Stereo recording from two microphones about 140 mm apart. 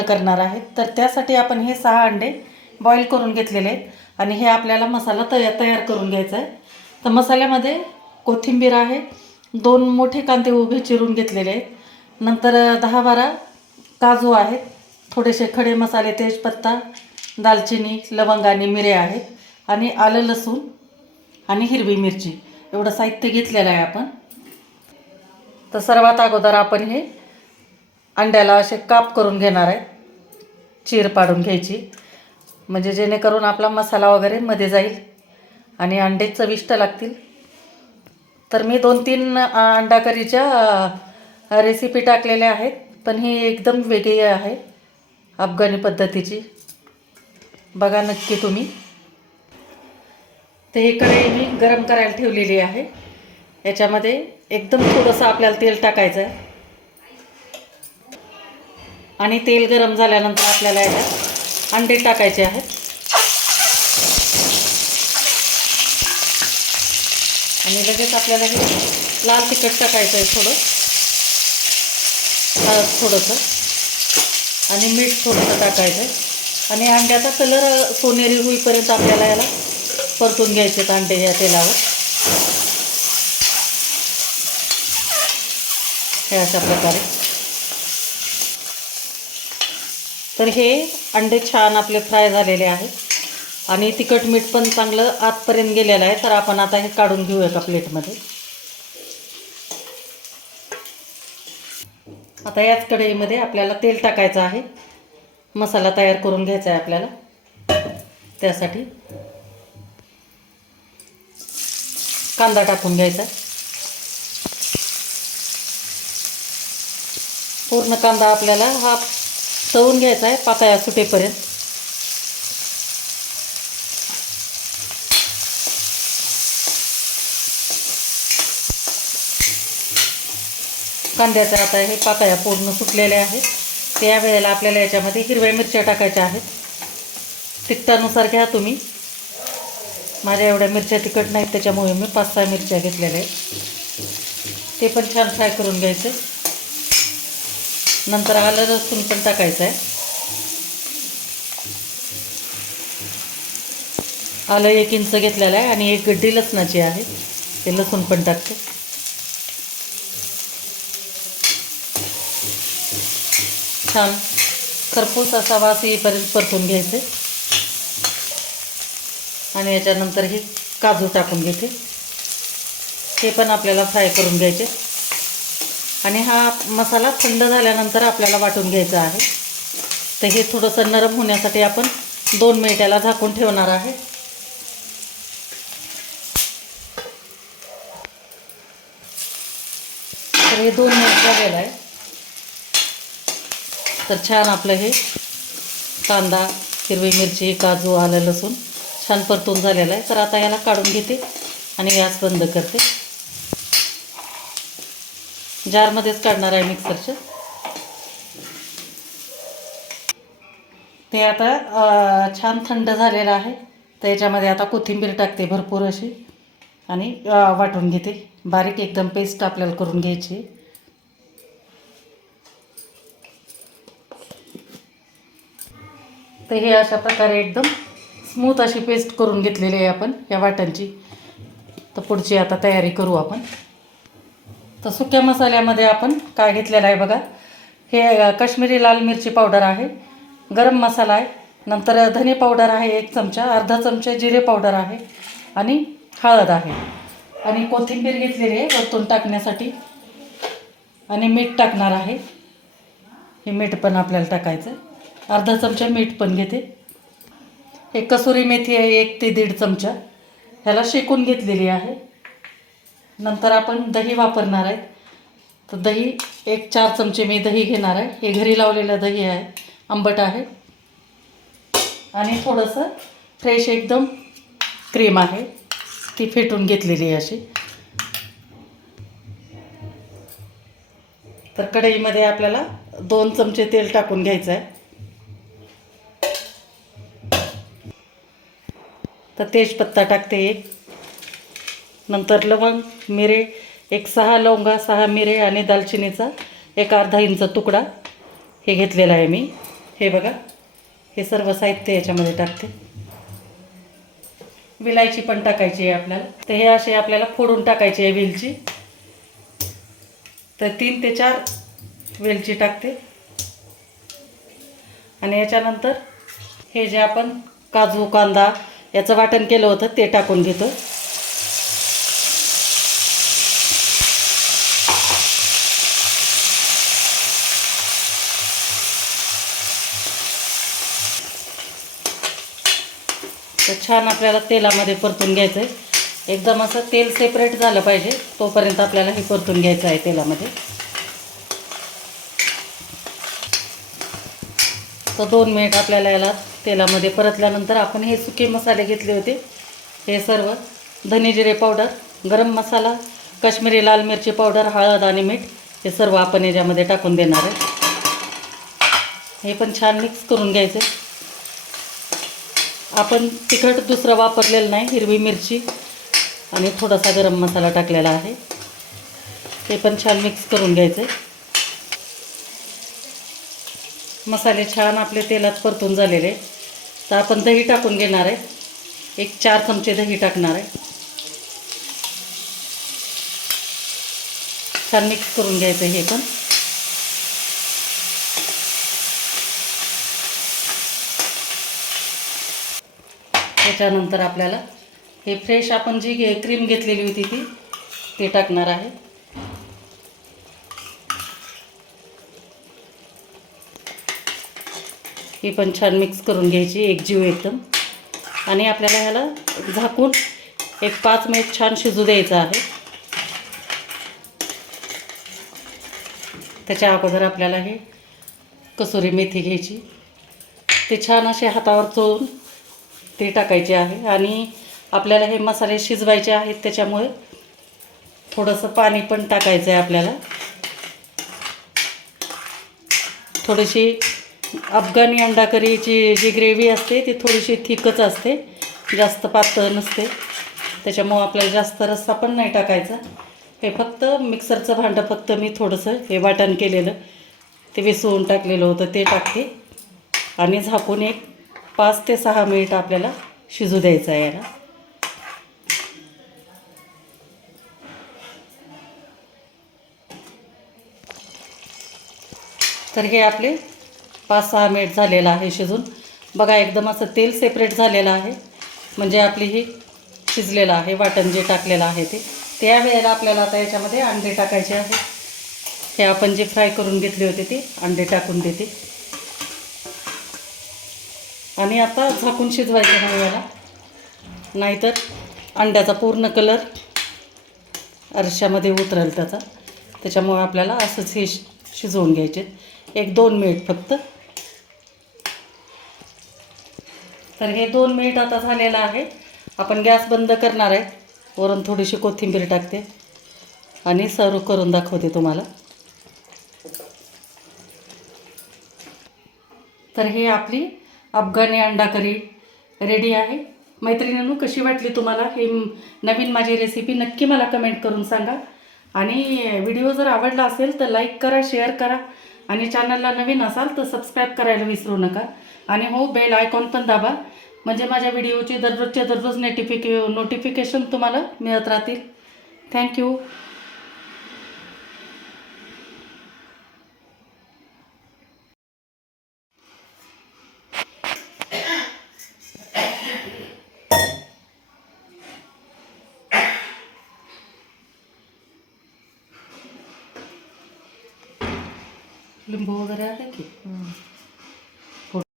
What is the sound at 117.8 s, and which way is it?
Frying, 45° left (ahead or behind).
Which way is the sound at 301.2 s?
60° left (ahead or behind).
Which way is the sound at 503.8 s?
45° left (ahead or behind).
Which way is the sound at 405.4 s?
45° left (ahead or behind).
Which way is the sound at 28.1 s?
15° left (ahead or behind).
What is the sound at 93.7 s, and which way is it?
Stir, 45° left (ahead or behind).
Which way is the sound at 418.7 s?
50° left (ahead or behind).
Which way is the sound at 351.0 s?
50° left (ahead or behind).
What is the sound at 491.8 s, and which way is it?
Speech, 45° left (ahead or behind).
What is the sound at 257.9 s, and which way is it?
A woman's voice, 30° left (ahead or behind).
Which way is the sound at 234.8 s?
35° left (ahead or behind).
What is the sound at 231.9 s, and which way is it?
Speech, 20° left (ahead or behind).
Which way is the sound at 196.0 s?
45° left (ahead or behind).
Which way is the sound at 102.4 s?
55° left (ahead or behind).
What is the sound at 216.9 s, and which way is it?
A woman's voice, 30° left (ahead or behind).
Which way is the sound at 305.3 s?
55° left (ahead or behind).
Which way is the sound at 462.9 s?
50° left (ahead or behind).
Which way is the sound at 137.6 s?
45° left (ahead or behind).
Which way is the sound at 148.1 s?
55° left (ahead or behind).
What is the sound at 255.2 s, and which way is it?
A woman's voice, 40° left (ahead or behind).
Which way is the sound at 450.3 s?
40° left (ahead or behind).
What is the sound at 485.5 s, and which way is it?
Speech, 40° left (ahead or behind).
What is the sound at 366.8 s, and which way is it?
Speech, 45° left (ahead or behind).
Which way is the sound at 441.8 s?
65° left (ahead or behind).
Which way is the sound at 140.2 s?
45° left (ahead or behind).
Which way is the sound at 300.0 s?
60° left (ahead or behind).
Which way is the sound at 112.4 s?
40° left (ahead or behind).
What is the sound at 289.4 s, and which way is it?
Speech, 55° left (ahead or behind).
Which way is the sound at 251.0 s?
45° left (ahead or behind).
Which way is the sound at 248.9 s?
30° left (ahead or behind).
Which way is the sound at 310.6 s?
55° left (ahead or behind).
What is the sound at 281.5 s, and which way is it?
Speech, 70° left (ahead or behind).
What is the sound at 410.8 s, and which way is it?
Speech, 50° left (ahead or behind).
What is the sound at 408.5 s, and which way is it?
Speech, 50° left (ahead or behind).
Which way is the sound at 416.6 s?
55° left (ahead or behind).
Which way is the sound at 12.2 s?
20° left (ahead or behind).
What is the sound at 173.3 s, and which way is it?
Stir, 55° left (ahead or behind).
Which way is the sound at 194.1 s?
50° left (ahead or behind).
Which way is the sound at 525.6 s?
45° left (ahead or behind).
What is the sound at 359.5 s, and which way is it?
Speech, 55° left (ahead or behind).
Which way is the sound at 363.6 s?
45° left (ahead or behind).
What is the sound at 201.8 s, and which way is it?
Stir, 45° left (ahead or behind).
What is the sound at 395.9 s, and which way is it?
A woman's voice, 60° left (ahead or behind).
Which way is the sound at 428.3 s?
65° left (ahead or behind).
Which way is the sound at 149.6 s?
55° left (ahead or behind).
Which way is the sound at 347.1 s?
50° left (ahead or behind).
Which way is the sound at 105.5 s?
55° left (ahead or behind).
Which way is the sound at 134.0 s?
50° left (ahead or behind).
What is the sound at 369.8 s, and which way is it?
Speech, 50° left (ahead or behind).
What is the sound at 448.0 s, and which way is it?
A woman's voice, 65° left (ahead or behind).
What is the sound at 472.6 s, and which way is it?
Speech, 70° left (ahead or behind).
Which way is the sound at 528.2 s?
30° left (ahead or behind).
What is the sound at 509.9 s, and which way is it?
Speech, 40° left (ahead or behind).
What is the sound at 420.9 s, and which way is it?
Speech, 55° left (ahead or behind).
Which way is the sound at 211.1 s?
35° left (ahead or behind).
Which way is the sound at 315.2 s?
50° left (ahead or behind).